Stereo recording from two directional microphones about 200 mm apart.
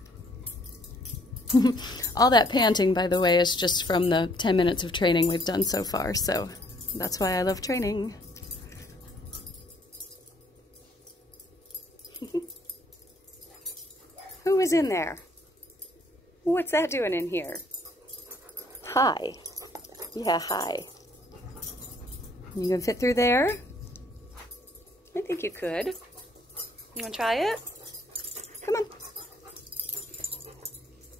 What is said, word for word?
All that panting, by the way, is just from the ten minutes of training we've done so far, so that's why I love training. Who is in there? What's that doing in here? Hi. Yeah, hi. You gonna fit through there? I think you could. You wanna try it? Come on.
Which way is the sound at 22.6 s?
15° left (ahead or behind).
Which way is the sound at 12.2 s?
20° left (ahead or behind).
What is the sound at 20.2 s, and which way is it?
Speech, 20° left (ahead or behind).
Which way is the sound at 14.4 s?
15° left (ahead or behind).